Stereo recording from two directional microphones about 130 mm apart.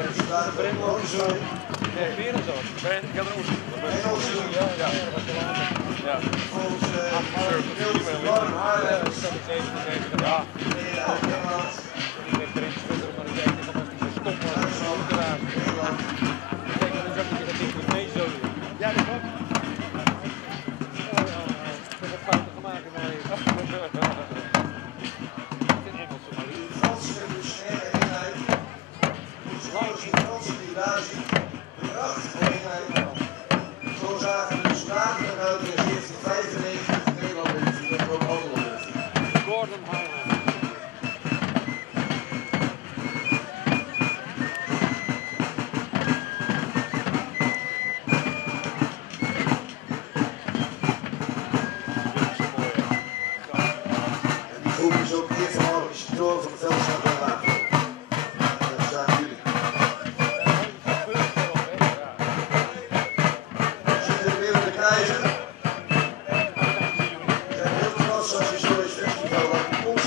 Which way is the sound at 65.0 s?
65° right (ahead or behind).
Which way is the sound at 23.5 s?
30° right (ahead or behind).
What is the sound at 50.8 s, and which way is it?
Music, 25° right (ahead or behind).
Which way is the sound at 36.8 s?
55° right (ahead or behind).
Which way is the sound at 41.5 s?
60° right (ahead or behind).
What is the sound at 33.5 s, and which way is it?
Vehicle, 60° right (ahead or behind).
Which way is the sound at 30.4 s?
5° right (ahead or behind).